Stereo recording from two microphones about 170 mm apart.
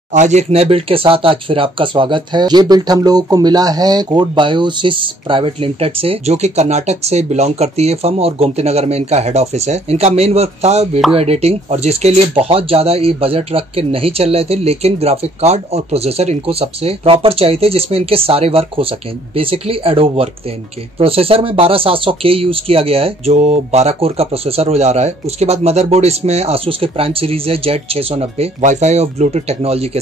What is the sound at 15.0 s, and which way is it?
Speech, 35° right (ahead or behind).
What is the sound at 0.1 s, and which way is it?
Speech, 45° right (ahead or behind).